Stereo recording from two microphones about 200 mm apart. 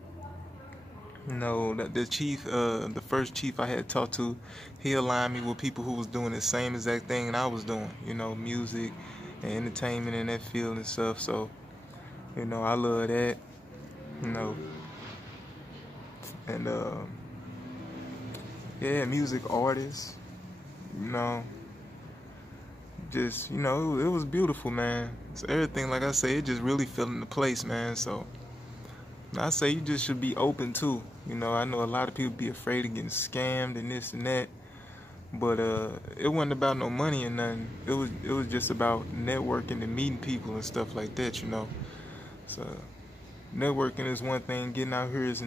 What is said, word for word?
You know, that the chief, uh, the first chief I had talked to, he aligned me with people who was doing the same exact thing I was doing. You know, music and entertainment in that field and stuff. So, you know, I love that. You know, and uh, yeah, music artists. You know, just you know, it was beautiful, man. So everything, like I say, it just really fell into place, man. So I say you just should be open too. You know, I know a lot of people be afraid of getting scammed and this and that, but uh, it wasn't about no money or nothing. It was it was just about networking and meeting people and stuff like that. You know, so networking is one thing. Getting out here is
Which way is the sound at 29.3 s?
5° left (ahead or behind).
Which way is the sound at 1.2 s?
10° left (ahead or behind).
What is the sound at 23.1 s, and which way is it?
Speech, 10° left (ahead or behind).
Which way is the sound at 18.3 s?
10° left (ahead or behind).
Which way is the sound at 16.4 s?
15° left (ahead or behind).